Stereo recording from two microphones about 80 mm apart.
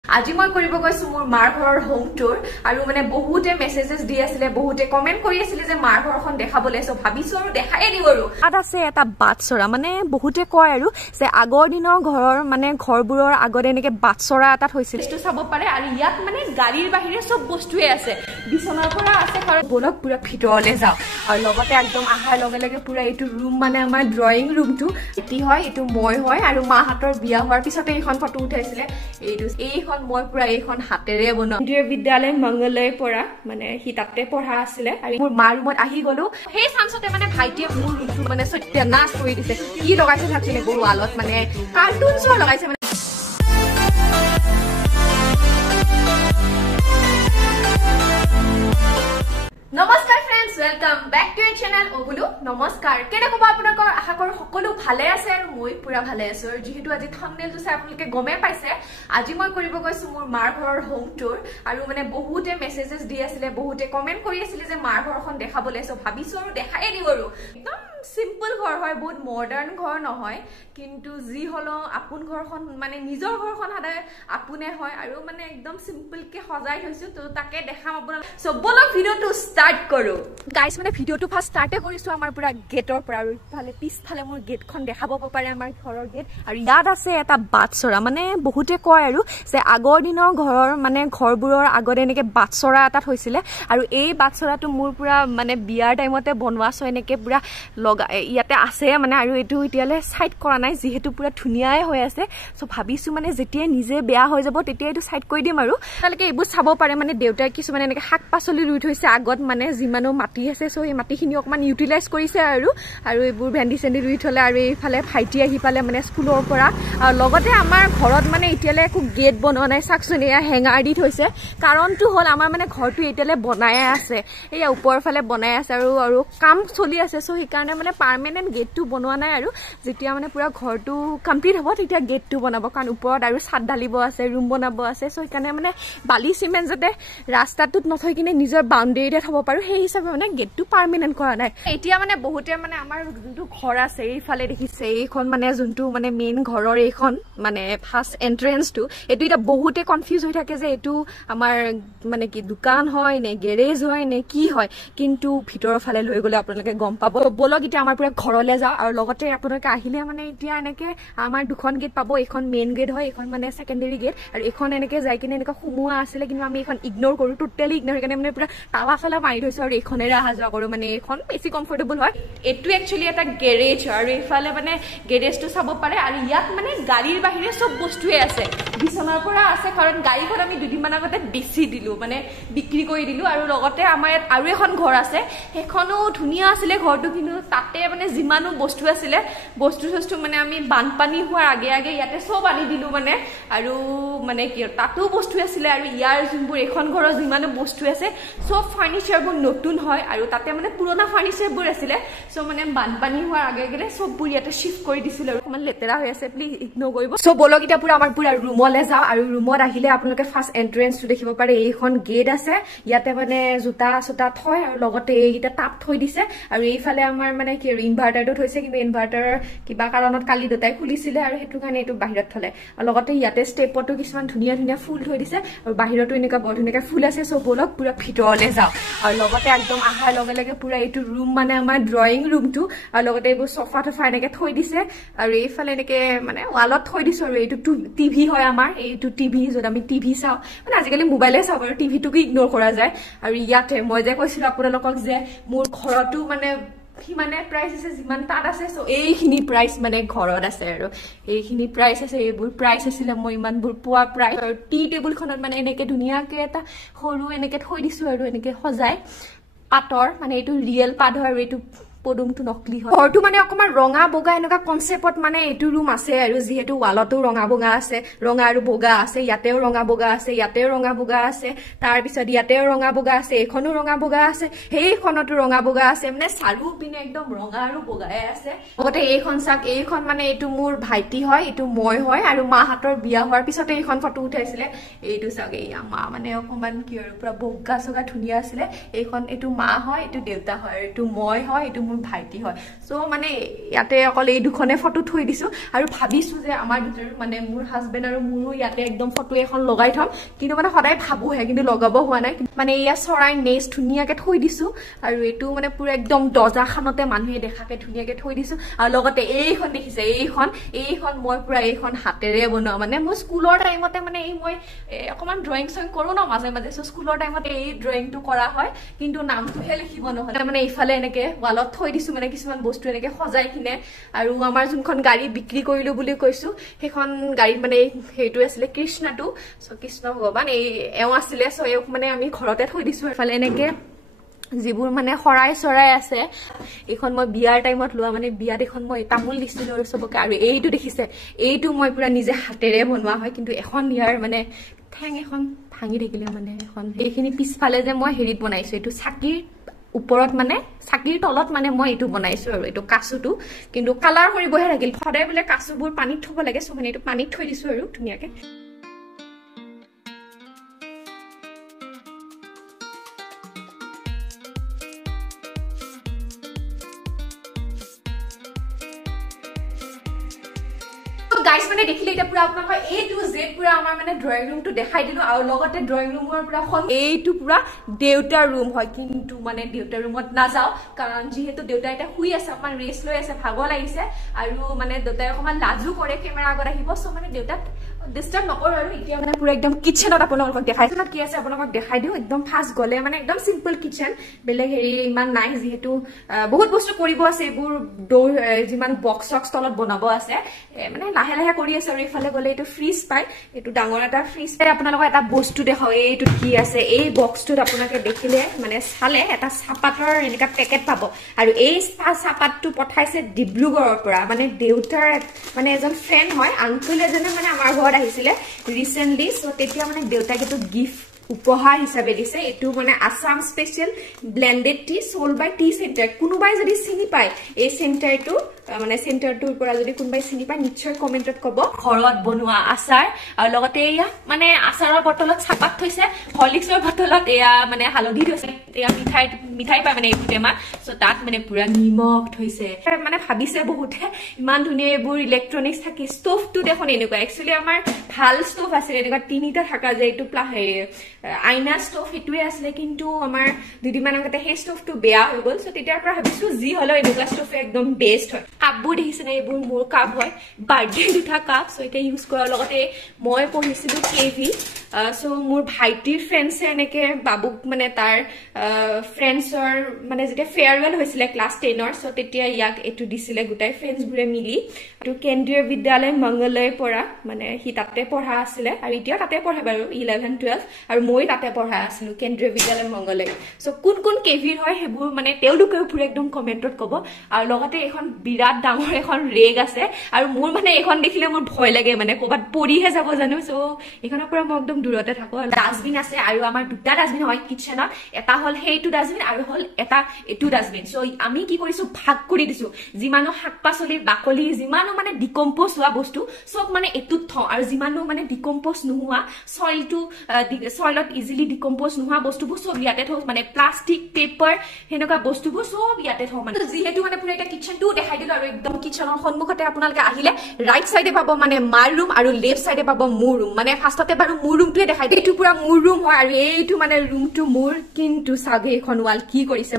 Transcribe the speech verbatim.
আজি মই কৰিব গৈছো মোৰ মাৰ ঘৰৰ হোম টুৰ আৰু মানে বহুতে মেছেজেস দি আছিল বহুতে কমেন্ট কৰি আছিল যে মাৰ ঘৰখন দেখাবলে সো ভাবিছো আৰু দেখাই দিও আৰু আত আছে এটা বাটছৰা মানে বহুতে কয় আৰু যে আগৰ দিনৰ ঘৰৰ মানে ঘৰবোৰৰ আগতে এনেকে বাটছৰা এটা হৈছিল এটো চাব পাৰে আৰু ইয়াত মানে গাড়ীৰ বাহিৰে সব বস্তুৱে আছে বিছনাৰ পৰা আছে কাৰণ বলক পুৰা ভিতৰলে যাও আৰু লগতে একদম আহাৰ লগে লগে পুৰা এটো ৰুম মানে আমাৰ ড্ৰয়িং ৰুমটো এটি হয় এটো মই হয় আৰু মা হাতৰ বিয়া হোৱাৰ পিছতে এইখন ফটো উঠাইছিলে এইটো এইখন মই পুৰা এইখন হাতেৰে বনোৱা কেন্দ্ৰীয় বিদ্যালয় মংগলয় পঢ়া মানে হি তাতে পঢ়া আছিল আৰু মোৰ মা ৰুমত আহি গলো সেই চান্সতে মানে ভাইটিয়ে মোৰ ৰুমটো মানে সত্যানাশ কৰি দিছে কি লগাইছে থাকছিলে গৰু আলত মানে কাৰ্টুন শো লগাইছে মানে নমস্কাৰ friends welcome back to our channel ओबुलु नमस्कार केने कबा आपनकर आशा करू সকলো ভালে আছে আৰু মই পুৰা ভালে আছো আৰু যেহেতু আজি থাম্বনেলটো চাই আপোনালোকে গমে পাইছে আজি মই কৰিব গৈছো মোৰ মাৰ ঘৰৰ হোম টুৰ আৰু মানে বহুতে মেছেজেস দি আছিল বহুতে কমেন্ট কৰি আছিল যে মাৰ ঘৰখন দেখাবলে সো ভাবিছো আৰু দেখাই দিও আৰু একদম সিম্পল ঘৰ হয় বহুত মডাৰ্ন ঘৰ নহয় কিন্তু জি হলো আপুন ঘৰখন মানে নিজৰ ঘৰখন হাদা আপুনে হয় আৰু মানে একদম সিম্পল কে সজাই থৈছো তো তাকে দেখাম আপোনাক সো বলক ভিডিওটো স্টার্ট কৰো গাইস মানে ভিডিওটো ফার্স্ট স্টার্টে কৰিছো আমাৰ পুৰা গেটৰ পৰা আৰু ফালে পিছফালে মোৰ গেটখন দেখাব পাৰে আমাৰ ঘৰৰ গেট আৰু ইয়াত আছে এটা বাটছৰা মানে বহুতে কয় আৰু যে আগৰ দিনৰ ঘৰৰ মানে ঘৰবোৰৰ আগতে এনেকে বাটছৰা এটা হৈছিল আৰু এই বাটছৰাটো মোৰ পুৰা মানে বিয়াৰ টাইমতে বনোৱা সো এনেকে পুৰা লগা ইয়াতে আছে মানে আৰু এটো ইতিয়ালে সাইড কৰা নাই যেহেতু পুৰা ধুনিয়াই হৈ আছে সো ভাবিছো মানে যেতিয়া নিজে বেয়া হৈ যাব তেতিয়া এটো সাইড কৰি দিম আৰু তালকে এইবোৰ চাব পাৰে মানে দেউতাই কিছু মানে এনেকে শাক পাচলি ৰুই থৈছে আগত মানে জিমানো মাটি আছে সো এই মাটিখিনি অকমান ইউটিলাইজ কৰিছে আৰু আৰু এইবোৰ ভেন্ডি সেন্ডি ৰুই থলে আৰু এইফালে ভাইটি আহি পালে মানে স্কুলৰ পৰা আৰু লগতে আমাৰ ঘৰত মানে ইতিয়ালে একো গেট বনোৱা নাই সাকছনি হেঙাৰ দি থৈছে কাৰণটো হল আমাৰ মানে ঘৰটো ইতিয়ালে বনাই আছে এই ওপৰৰ ফালে বনাই আছে আৰু আৰু কাম চলি আছে সো হি কাৰণে মানে পার্মানেন্ট গেটটো বনোৱা নাই আৰু যেতিয়া মানে পুৰা ঘৰটো কমপ্লিট হ'ব তেতিয়া গেটটো বনাব কাৰণ ওপৰত আৰু ছাদ ঢালিব আছে ৰুম বনাব আছে সো ইকাৰণে মানে বালি সিমেন্ট যাতে ৰাস্তাটোত নথৈ কিনে নিজৰ বাউন্ডাৰীতে থব পাৰো সেই হিচাপে মানে গেটটো পার্মানেন্ট কৰা নাই এতিয়া মানে বহুতে মানে আমাৰ যোনটো ঘৰ আছে এইফালে দেখিছে এইখন মানে যোনটো মানে মেইন ঘৰৰ এইখন মানে ফাৰ্স্ট এন্ট্ৰেন্সটো এটো এটা বহুতে কনফিউজ হৈ থাকে যে এটো আমাৰ মানে কি দোকান হয় নে গেৰেজ হয় নে কি হয় কিন্তু ভিতৰৰ ফালে লৈ গলে আপোনালোকে গম পাব বলক এতিয়া আমাৰ পুৰা ঘৰলে যাও আৰু লগতে আপোনালোকে আহিলে মানে এতিয়া এনেকে আমাৰ দুখন গেট পাব এখন মেইন গেট হয় এখন মানে সেকেন্ডাৰী গেট আৰু এখন এনেকে যাই কিনে এনেকা খুমুৱা আছিল কিন্তু আমি এখন ইগনোৰ কৰো টোটালি ইগনোৰ কাৰণে মানে পুৰা তালা ফালা মাৰি থৈছো আৰু এখনেৰে আহা যোৱা কৰো মানে এখন বেছি কমফৰ্টেবল হয় এটো একচুয়ালি এটা গেৰেজ আৰু এইফালে মানে গেৰেজটো চাব পাৰে আৰু ইয়াত মানে গাড়ীৰ বাহিৰে সব বস্তুৱে আছে বিছনাৰ পৰা আছে কাৰণ গাড়ীখন আমি দুদিন মান আগতে বেছি দিলো মানে বিক্ৰী কৰি দিলো আৰু লগতে আমাৰ ইয়াত আৰু এখন ঘৰ আছে হেখনো ধুনিয়া আছিল ঘৰটো কিন্তু তাতে মানে জিমানো বস্তু আছিল বস্তু সস্তু মানে আমি বানপানী হোৱাৰ আগে আগে ইয়াতে সব আনি দিলো মানে আৰু মানে কি তাতো বস্তু আছিল আৰু ইয়াৰ যোনবোৰ এখন ঘৰৰ জিমানো বস্তু আছে সব ফাৰ্নিচাৰবোৰ নতুন হয় আৰু তাতে মানে পুৰণা ফাৰ্নিচাৰবোৰ আছিল সো মানে বানপানী হোৱাৰ আগে আগে সববোৰ ইয়াতে শিফট কৰি দিছিল আৰু মানে লেতেৰা হৈ আছে প্লিজ ইগনোৰ কৰিব সো বলক এটা পুৰা আমাৰ পুৰা ৰুমলে যাও আৰু ৰুমত আহিলে আপোনালোকে ফাৰ্স্ট এন্ট্ৰেন্সটো দেখিব পাৰে এইখন গেট আছে ইয়াতে মানে জোতা সুতা থয় আৰু লগতে এইটা টাপ থৈ দিছে আৰু এইফালে আমাৰ মানে কি ইনভাৰ্টাৰটো থৈছে কিন্তু ইনভাৰ্টাৰৰ কিবা কাৰণত কালি দুটাই খুলিছিলে আৰু হেতু কাৰণে এটো বাহিৰত থলে আৰু লগতে ইয়াতে ষ্টেপটো কিছুমান ধুনিয়া ধুনিয়া ফুল থৈ দিছে আৰু বাহিৰটো এনেকা বৰ ধুনিয়াকে ফুল আছে সো বলক পুৰা ভিতৰলে যাও আৰু লগতে একদম আহাৰ লগে লগে পুৰা এটো ৰুম মানে আমাৰ ড্ৰয়িং ৰুমটো আৰু লগতে এইবোৰ সোফা তোফা এনেকে থৈ দিছে আৰু এইফালে এনেকে মানে ওয়ালত থৈ দিছে আৰু এটো টিভি হয় আমাৰ এইটো টিভি যত আমি টিভি চাও মানে আজিকালি মোবাইলে চাও আৰু টিভিটোকে ইগনোৰ কৰা যায় আৰু ইয়াতে মই যে কৈছিলো আপোনালোকক যে মোৰ ঘৰটো মানে মানে প্ৰাইস আছে জিমান তাত আছে সো এইখিনি প্ৰাইস মানে ঘৰত আছে আৰু এইখিনি প্ৰাইস আছে এইবোৰ প্ৰাইস আছিল মই ইমানবোৰ পোৱা প্ৰাইস আৰু টি টেবুলখনত মানে এনেকে ধুনিয়াকে এটা সৰু এনেকে থৈ দিছো আৰু এনেকে সজাই পাতৰ মানে এইটো ৰিয়েল পাত হয় আৰু এইটো পদুমটো নকলি হয় ঘৰটো মানে অকমান ৰঙা বগা এনেকা কনসেপ্টত মানে এটো ৰুম আছে আৰু যেহেতু ওয়ালতো ৰঙা বগা আছে ৰঙা আৰু বগা আছে ইয়াতেও ৰঙা বগা আছে ইয়াতেও ৰঙা বগা আছে তাৰ পিছত ইয়াতেও ৰঙা বগা আছে এখনো ৰঙা বগা আছে হেইখনতো ৰঙা বগা আছে মানে চাৰু পিনে ৰঙা আৰু বগাই আছে আগতে এইখন চাক এইখন মানে এটো মোৰ ভাইটি হয় এটো মই হয় আৰু মা হাতৰ বিয়া হোৱাৰ পিছতে এইখন ফটো উঠাইছিলে এইটো চাক এই মা মানে অকমান কি আৰু পুৰা বগা সগা ধুনিয়া আছিল এইখন এটো মা হয় এটো দেউতা হয় এটো মই হয় এটো মোৰ ভাইটি হয় সো মানে ইয়াতে অকল এই দুখনে ফটো থৈ দিছো আৰু ভাবিছো যে আমাৰ দুটাৰ মানে মোৰ হাজবেন্ড আৰু মোৰো ইয়াতে একদম ফটো এখন লগাই থম কিন্তু মানে সদায় ভাবো হে কিন্তু লগাব হোৱা নাই মানে ইয়া সৰাই নেক্সট ধুনিয়াকে থৈ দিছো আৰু এটো মানে পুৰা একদম দজা খানতে মানুহে দেখাকে ধুনিয়াকে থৈ দিছো আৰু লগতে এইখন দেখিছে এইখন এইখন মই পুৰা এইখন হাতেৰে বনোৱা মানে মই স্কুলৰ টাইমতে মানে এই মই অকমান ড্ৰয়িং সং কৰো না মাজে মাজে সো স্কুলৰ টাইমতে এই ড্ৰয়িংটো কৰা হয় কিন্তু নামটোহে লিখিব নহয় মানে ইফালে এনেকে ওয়ালত থৈ দিছো মানে কিছুমান বস্তু এনেকে সজাই কিনে আৰু আমাৰ যোনখন গাড়ী বিক্ৰী কৰিলো বুলি কৈছো সেইখন গাড়ী মানে হেইটো আছিল কৃষ্ণটো সো কৃষ্ণ ভগৱান এই এও আছিল সো এওক মানে আমি ঘৰতে থৈ দিছো ইফালে এনেকে জিবুৰ মানে খৰাই চৰাই আছে এখন মই বিয়াৰ টাইমত লোৱা মানে বিয়াত এখন মই তামুল দিছিলো আৰু সবকে আৰু এইটো দেখিছে এইটো মই পুৰা নিজে হাতেৰে বনোৱা হয় কিন্তু এখন ইয়াৰ মানে ঠেং এখন ভাঙি থাকিলে মানে এখন এইখিনি পিছফালে যে মই হেৰিত বনাইছো এইটো চাকিৰ উপৰত মানে চাকিৰ তলত মানে মই এটো বনাইছো আৰু এটো কাচুটো কিন্তু কালাৰ কৰিবহে লাগিল সদায় বলে কাচুবোৰ পানীত থব লাগে সো মানে এটো পানীত থৈ দিছো আৰু ধুনিয়াকে गाइस माने देखिले এটা পুরা আপোনাক এ টু জেড পুরা আমাৰ মানে ড্ৰয়িং ৰুমটো দেখাই দিলো আৰু লগতে ড্ৰয়িং ৰুমৰ পুৰা এইটো পুৰা দেউতাৰ ৰুম হয় কিন্তু মানে দেউতাৰ ৰুমত না যাও কাৰণ যেহেতু দেউতা এটা শুই আছে অকমান ৰেষ্ট লৈ আছে ভাগৰ লাগিছে আৰু মানে দেউতাই অকমান লাজু কৰে কেমেৰা আগত আহিব সো মানে দেউতাক ডিস্টার্ব নকৰ আৰু এতিয়া মানে পুৰা একদম কিচেনত আপোনাক দেখাইছো না কি আছে আপোনাক দেখাই দিও একদম ফাস্ট গলে মানে একদম সিম্পল কিচেন বেলে হেৰি ইমান নাই যেহেতু বহুত বস্তু কৰিব আছে এবোৰ ডোৰ যিমান বক্স বক্স তলত বনাব আছে মানে লাহে লাহে কৰি আছে আৰু ইফালে গলে এটো ফ্ৰিজ পাই এটো ডাঙৰ এটা ফ্ৰিজ পাই আপোনালোক এটা বস্তু দেখাও এইটো কি আছে এই বক্সটোত আপোনাকে দেখিলে মানে চালে এটা সাপাতৰ এনেকা পেকেট পাব আৰু এই সাপাতটো পঠাইছে ডিব্ৰুগড়ৰ পৰা মানে দেউতাৰ মানে এজন ফ্ৰেন্ড হয় আঙ্কেল এজনে মানে আমাৰ ঘৰত আহিছিলে ৰিসেন্টলি সো তেতিয়া মানে দেউতাক এটো গিফট উপহার হিসাবে দিছে এটু মানে Assam special blended T soul by T centre কোনোবাই যদি চিনি পায় এই সেন্টারটো মানে সেন্টারটোৰ পৰা যদি কোনোবাই চিনি পায় নিশ্চয় কমেন্টত কব ঘৰত বনোৱা আচাৰ আৰু লগতে এয়া মানে আচাৰৰ বটলত ছাপাত থৈছে হলিক্সৰ বটলত এয়া মানে হালধি থৈছে এয়া মিঠাই মিঠাই পায় মানে এইটেমা সো তাত মানে পুৰা নিমখ থৈছে মানে ভাবিছে বহুতে ইমান ধুনিয়া এবোৰ ইলেক্ট্ৰনিক্স থাকি ষ্টভটো দেখোন এনেকুৱা একচুয়ালি আমাৰ ভাল ষ্টভ আছে এনেকুৱা তিনিটা থাকা যায় এটো প্লাহে আইনা ষ্টভ এটুৱে আছে কিন্তু আমাৰ দুদিমান আগতে হে ষ্টভটো বেয়া হৈ গল সো তেতিয়াৰ পৰা ভাবিছো জি হলো এনেকুৱা ষ্টভ একদম বেস্ট হয় কাপবোৰ দেখিছেনে এইবোৰ মোৰ কাপ হয় বাৰ্থডে দুটা কাপ সো এটা ইউজ কৰাৰ লগতে মই পঢ়িছিলো কেভি সো মোৰ ভাইটিৰ ফ্ৰেন্ডছে এনেকে বাবুক মানে তাৰ ফ্ৰেন্ডছৰ মানে যেটা ফেয়াৰৱেল হৈছিল ক্লাস টেনৰ সো তেতিয়া ইয়াক এটু দিছিলে গুটাই ফ্ৰেন্ডছবোৰে মিলি আৰু কেন্দ্ৰীয় বিদ্যালয় মংগলয় পৰা মানে হি তাতে পঢ়া আছিল আৰু এতিয়া তাতে পঢ়ে বাৰু ইলেভেন টুৱেলভ আৰু মই তাতে পঢ়া আছিল কেন্দ্ৰীয় বিদ্যালয় মংগলয় সো কোন কোন কেভিৰ হয় হেবোৰ মানে তেওলোকে পুৰা একদম কমেন্টত কব আৰু লগতে এখন বিৰাট ডাঙৰ এখন ৰেগ আছে আৰু মোৰ মানে এখন দেখিলে মোৰ ভয় লাগে মানে কোবাত পৰিহে যাব জানো সো এখনৰ পৰা মই একদম দূৰতে থাকো ডাস্টবিন আছে আৰু আমাৰ দুটা ডাস্টবিন হয় কিচেনত এটা হল হেইটো ডাস্টবিন আৰু হল এটা এটু ডাস্টবিন সো আমি কি কৰিছো ভাগ কৰি দিছো যিমানো শাকপাচলিৰ বাকলি যিমানো মানে ডিকম্পোজ হোৱা বস্তু সব মানে এটুত থ আৰু যিমানো মানে ডিকম্পোজ নোহোৱা সয়েলটো সয়েলত ইজিলি ডিকম্পোজ নোহোৱা বস্তুবোৰ সব ইয়াতে থ মানে প্লাষ্টিক পেপাৰ হেনকা বস্তুবোৰ সব ইয়াতে থ মানে যেহেতু মানে পুৰা এটা কিচেনটো দেখাই দিলো আৰু একদম কিচেনৰ সন্মুখতে আপোনালোকে আহিলে ৰাইট সাইডে পাব মানে মাৰ ৰুম আৰু লেফট সাইডে পাব মোৰ ৰুম মানে ফাৰ্ষ্টতে বাৰু মোৰ ৰুমটোৱে দেখাই দিলো এইটো পুৰা মোৰ ৰুম হয় আৰু এইটো মানে ৰুমটো মোৰ কিন্তু সাগে এখন ওয়াল কি কৰিছে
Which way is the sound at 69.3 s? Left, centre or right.
Centre.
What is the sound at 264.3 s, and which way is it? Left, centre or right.
A woman's voice, left.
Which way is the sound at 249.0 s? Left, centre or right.
Left.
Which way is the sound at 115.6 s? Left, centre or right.
Left.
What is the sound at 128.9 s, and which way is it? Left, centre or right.
Speech, left.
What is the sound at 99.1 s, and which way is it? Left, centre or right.
A woman's voice, left.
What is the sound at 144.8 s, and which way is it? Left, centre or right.
Speech, centre.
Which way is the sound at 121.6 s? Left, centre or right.
Left.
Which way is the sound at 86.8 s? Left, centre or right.
Left.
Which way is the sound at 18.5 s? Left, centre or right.
Centre.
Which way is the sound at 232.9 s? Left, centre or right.
Left.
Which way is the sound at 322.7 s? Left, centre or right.
Centre.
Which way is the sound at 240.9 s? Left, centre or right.
Left.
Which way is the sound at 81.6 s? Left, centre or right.
Centre.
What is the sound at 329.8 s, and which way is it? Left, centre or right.
A woman's voice, centre.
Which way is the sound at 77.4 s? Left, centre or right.
Centre.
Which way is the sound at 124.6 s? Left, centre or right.
Centre.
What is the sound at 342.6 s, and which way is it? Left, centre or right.
Speech, centre.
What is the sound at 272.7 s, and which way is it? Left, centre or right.
A woman's voice, left.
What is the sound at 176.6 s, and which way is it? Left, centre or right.
A woman's voice, right.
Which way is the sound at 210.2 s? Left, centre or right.
Left.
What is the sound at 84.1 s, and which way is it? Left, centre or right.
A woman's voice, right.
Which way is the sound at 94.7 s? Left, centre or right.
Centre.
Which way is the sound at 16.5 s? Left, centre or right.
Right.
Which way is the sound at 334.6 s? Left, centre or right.
Centre.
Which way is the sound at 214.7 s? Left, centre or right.
Left.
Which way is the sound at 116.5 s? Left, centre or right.
Left.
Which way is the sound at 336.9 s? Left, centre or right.
Left.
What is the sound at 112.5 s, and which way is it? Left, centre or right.
Speech, left.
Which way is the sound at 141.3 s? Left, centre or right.
Centre.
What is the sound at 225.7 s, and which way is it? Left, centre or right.
Speech, left.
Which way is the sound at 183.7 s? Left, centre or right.
Right.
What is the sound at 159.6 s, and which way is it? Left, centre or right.
A woman's voice, left.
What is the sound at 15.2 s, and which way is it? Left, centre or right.
A woman's voice, centre.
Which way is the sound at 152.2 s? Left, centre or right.
Centre.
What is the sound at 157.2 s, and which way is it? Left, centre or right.
A woman's voice, left.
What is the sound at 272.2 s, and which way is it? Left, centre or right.
A woman's voice, left.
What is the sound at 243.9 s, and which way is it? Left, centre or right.
A woman's voice, left.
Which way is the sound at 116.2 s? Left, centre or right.
Centre.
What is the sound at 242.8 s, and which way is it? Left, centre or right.
Speech, left.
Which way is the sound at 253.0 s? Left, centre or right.
Left.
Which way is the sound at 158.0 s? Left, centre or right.
Left.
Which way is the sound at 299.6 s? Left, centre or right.
Left.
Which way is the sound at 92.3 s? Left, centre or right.
Centre.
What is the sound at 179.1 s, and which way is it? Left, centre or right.
A woman's voice, right.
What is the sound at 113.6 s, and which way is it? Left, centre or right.
A woman's voice, centre.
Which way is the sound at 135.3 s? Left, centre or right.
Left.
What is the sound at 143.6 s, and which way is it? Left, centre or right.
A woman's voice, right.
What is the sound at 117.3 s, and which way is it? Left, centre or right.
A woman's voice, left.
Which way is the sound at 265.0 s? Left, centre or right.
Left.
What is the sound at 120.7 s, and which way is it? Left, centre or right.
Speech, left.